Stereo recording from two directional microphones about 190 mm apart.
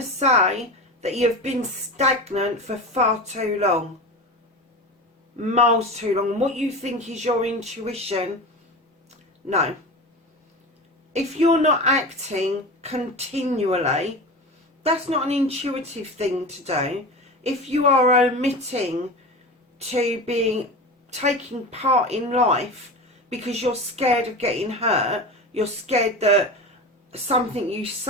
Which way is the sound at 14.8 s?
35° right (ahead or behind).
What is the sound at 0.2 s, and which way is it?
A woman's voice, 35° right (ahead or behind).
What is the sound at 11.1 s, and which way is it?
A woman's voice, 35° right (ahead or behind).